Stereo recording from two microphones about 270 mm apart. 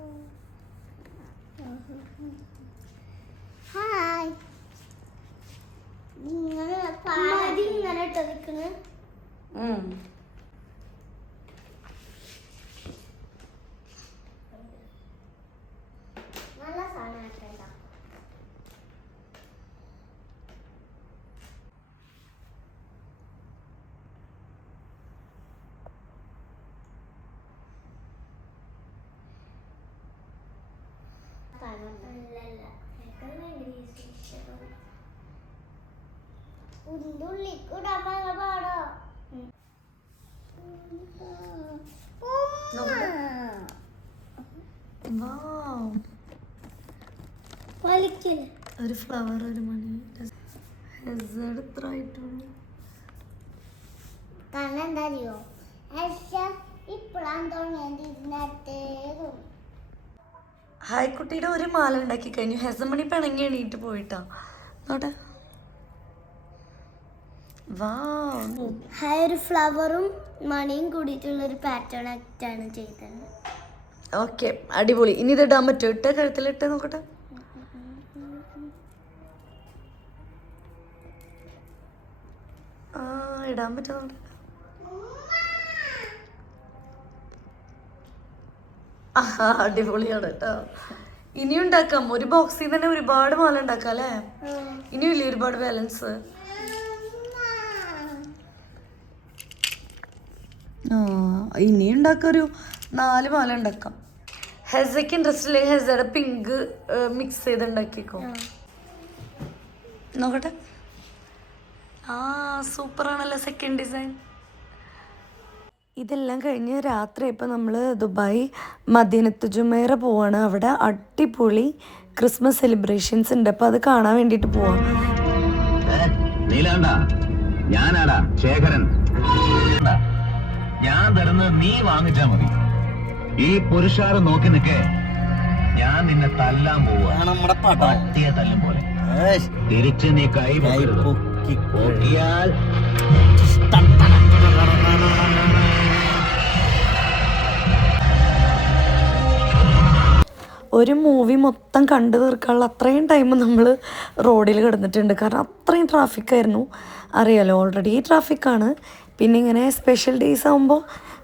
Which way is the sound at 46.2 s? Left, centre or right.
Centre.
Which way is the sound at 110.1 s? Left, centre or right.
Centre.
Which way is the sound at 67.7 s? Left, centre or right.
Centre.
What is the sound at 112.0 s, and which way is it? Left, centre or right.
A woman's voice, centre.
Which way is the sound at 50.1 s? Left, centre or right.
Centre.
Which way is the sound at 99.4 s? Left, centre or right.
Centre.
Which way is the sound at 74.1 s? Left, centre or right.
Centre.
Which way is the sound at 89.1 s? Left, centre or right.
Centre.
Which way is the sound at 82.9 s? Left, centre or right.
Centre.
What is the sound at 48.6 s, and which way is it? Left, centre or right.
A woman's voice, centre.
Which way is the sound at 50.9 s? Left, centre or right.
Centre.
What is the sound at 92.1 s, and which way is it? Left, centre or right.
A woman's voice, centre.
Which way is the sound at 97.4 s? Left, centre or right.
Left.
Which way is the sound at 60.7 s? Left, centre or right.
Centre.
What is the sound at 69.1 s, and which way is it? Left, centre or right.
A woman's voice, centre.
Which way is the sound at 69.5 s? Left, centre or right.
Centre.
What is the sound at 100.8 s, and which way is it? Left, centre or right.
A woman's voice, centre.